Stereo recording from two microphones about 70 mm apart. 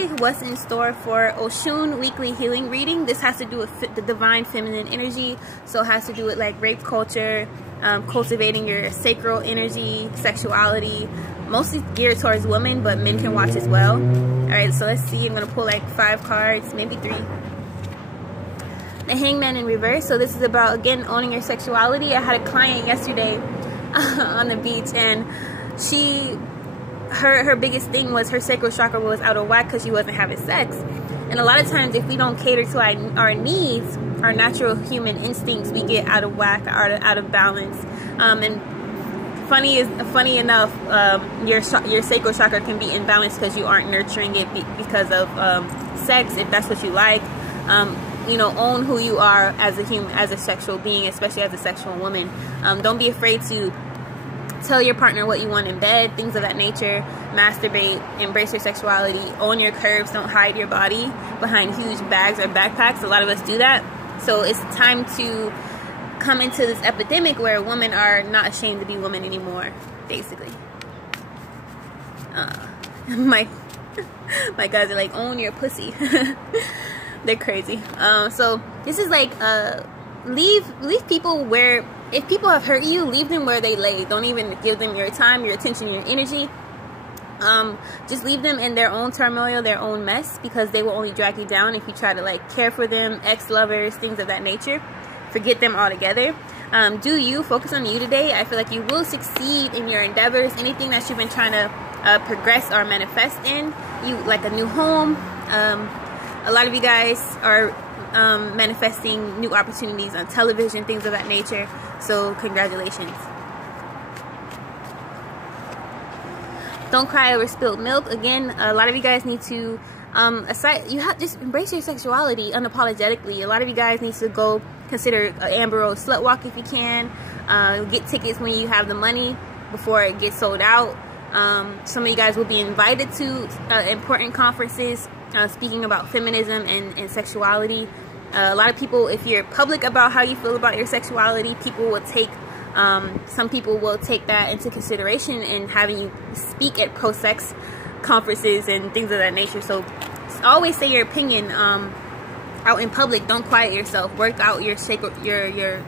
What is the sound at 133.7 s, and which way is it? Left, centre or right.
Speech, left.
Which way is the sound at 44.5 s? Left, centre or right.
Left.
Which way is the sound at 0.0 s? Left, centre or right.
Left.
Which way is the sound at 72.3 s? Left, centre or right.
Left.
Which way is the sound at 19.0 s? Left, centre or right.
Left.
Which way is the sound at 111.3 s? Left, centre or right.
Left.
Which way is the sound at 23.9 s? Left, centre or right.
Left.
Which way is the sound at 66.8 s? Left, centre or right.
Left.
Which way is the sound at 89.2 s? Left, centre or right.
Left.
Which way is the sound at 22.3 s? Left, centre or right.
Left.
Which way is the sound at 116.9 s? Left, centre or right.
Left.